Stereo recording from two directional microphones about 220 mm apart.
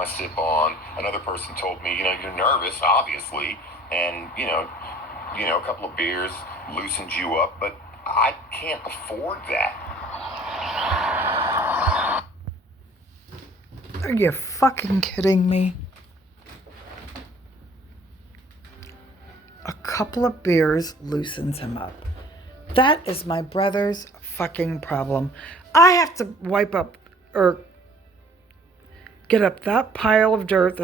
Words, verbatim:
I sip on. Another person told me, you know, you're nervous, obviously, and, you know, you know, a couple of beers loosens you up, but I can't afford that. Are you fucking kidding me? A couple of beers loosens him up. That is my brother's fucking problem. I have to wipe up or get up that pile of dirt that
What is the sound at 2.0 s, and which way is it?
Speech, 45° left (ahead or behind).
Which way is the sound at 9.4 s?
5° left (ahead or behind).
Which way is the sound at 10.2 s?
Centre (ahead or behind).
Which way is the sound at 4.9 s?
45° left (ahead or behind).